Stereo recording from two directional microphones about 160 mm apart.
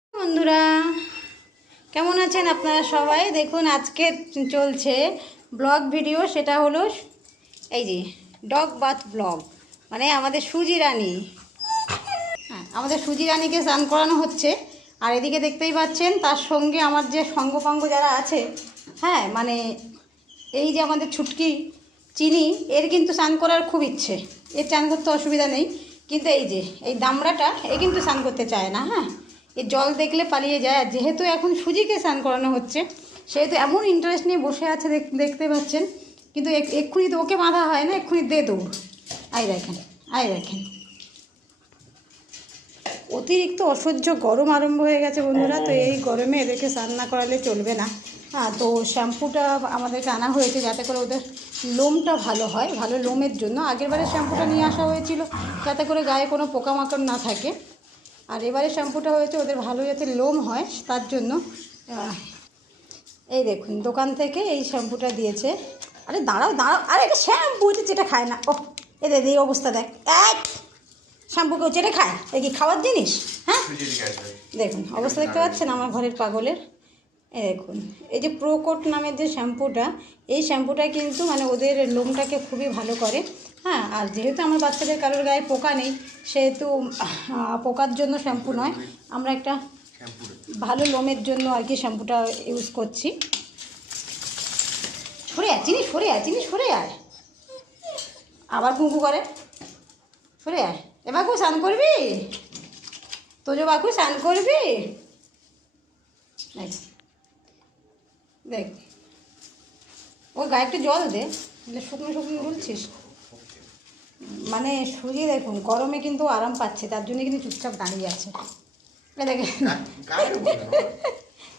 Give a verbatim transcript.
বন্ধুরা কেমন আছেন আপনারা সবাই? দেখুন আজকে চলছে ব্লগ ভিডিও, সেটা হলো এই যে ডগ বাথ ব্লগ, মানে আমাদের সুজি রানী। হ্যাঁ, আমাদের সুজি রানীকে স্নান করানো হচ্ছে। আর এদিকে দেখতেই পাচ্ছেন তার সঙ্গে আমার যে সঙ্গপাঙ্গ যারা আছে, হ্যাঁ মানে এই যে আমাদের ছুটকি চিনি, এর কিন্তু স্নান করার খুব ইচ্ছে, এর স্নান করতে অসুবিধা নেই। কিন্তু এই যে এই দামড়াটা এ কিন্তু স্নান করতে চায় না। হ্যাঁ, এই জল দেখলে পালিয়ে যায়। আর যেহেতু এখন সুজিকে স্নান করানো হচ্ছে, সেহেতু এমন ইন্টারেস্ট নিয়ে বসে আছে দেখতে পাচ্ছেন। কিন্তু এক্ষুনি তো ওকে বাঁধা হয় না, এক্ষুনি দে দৌড়। আই দেখেন আই দেখেন অতিরিক্ত অসহ্য গরম আরম্ভ হয়ে গেছে বন্ধুরা। তো এই গরমে এদেরকে স্নান না করালে চলবে না। হ্যাঁ, তো শ্যাম্পুটা আমাদেরকে আনা হয়েছে যাতে করে ওদের লোমটা ভালো হয়, ভালো লোমের জন্য। আগেরবারে শ্যাম্পুটা নিয়ে আসা হয়েছিল যাতে করে গায়ে কোনো পোকামাকড় না থাকে, আর এবারে শ্যাম্পুটা হয়েছে ওদের ভালো যাতে লোম হয় তার জন্য। এই দেখুন দোকান থেকে এই শ্যাম্পুটা দিয়েছে। আরে দাঁড়াও দাঁড়াও, আরে এটা শ্যাম্পু, এটা যেটা খায় না। ও এদের এই অবস্থা দেখ, এক শ্যাম্পু কেউ চেটে খায়? এ কি খাওয়ার জিনিস? হ্যাঁ দেখুন অবস্থা দেখতে পাচ্ছেন আমার ঘরের পাগলের। এই দেখুন এই যে প্রোকোট নামের যে শ্যাম্পুটা, এই শ্যাম্পুটা কিন্তু মানে ওদের লোমটাকে খুবই ভালো করে। হ্যাঁ, আর যেহেতু আমার বাচ্চাদের কারোর গায়ে পোকা নেই, সেহেতু পোকার জন্য শ্যাম্পু নয়, আমরা একটা ভালো লোমের জন্য আর কি শ্যাম্পুটা ইউজ করছি। সরে আয় চিনি, সরে আয় চিনি, সরে আয়। আবার কুঁকু করে, সরে আয়। এ বাকু স্নান করবি? তোজো বাকু স্নান করবি? দেখ ওর গায়ে একটু জল দে, শুকনো শুকনো বলছিস। মানে সুজি দেখুন গরমে কিন্তু আরাম পাচ্ছে, তার জন্য কিন্তু চুপচাপ দাঁড়িয়ে আছে। দেখেন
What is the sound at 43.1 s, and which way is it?
A woman's voice, 10° right (ahead or behind).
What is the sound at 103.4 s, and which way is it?
Speech, centre (ahead or behind).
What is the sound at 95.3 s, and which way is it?
A woman's voice, 5° right (ahead or behind).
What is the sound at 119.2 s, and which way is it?
A woman's voice, centre (ahead or behind).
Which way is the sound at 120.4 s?
Centre (ahead or behind).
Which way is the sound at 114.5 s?
15° right (ahead or behind).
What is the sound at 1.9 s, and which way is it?
A woman's voice, 5° right (ahead or behind).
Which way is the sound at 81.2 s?
10° right (ahead or behind).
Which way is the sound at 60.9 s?
Centre (ahead or behind).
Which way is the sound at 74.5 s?
10° right (ahead or behind).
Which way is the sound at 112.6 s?
5° right (ahead or behind).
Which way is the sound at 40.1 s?
Centre (ahead or behind).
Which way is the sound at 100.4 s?
5° right (ahead or behind).